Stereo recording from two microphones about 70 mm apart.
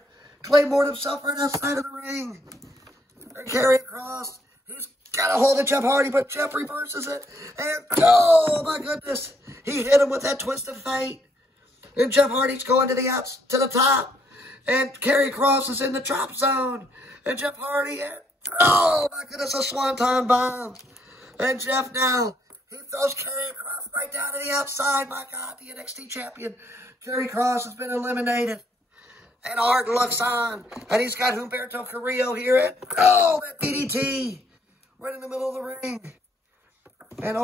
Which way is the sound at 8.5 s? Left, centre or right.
Right.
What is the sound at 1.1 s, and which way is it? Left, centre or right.
Speech, right.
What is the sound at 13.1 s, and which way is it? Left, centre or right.
Speech, right.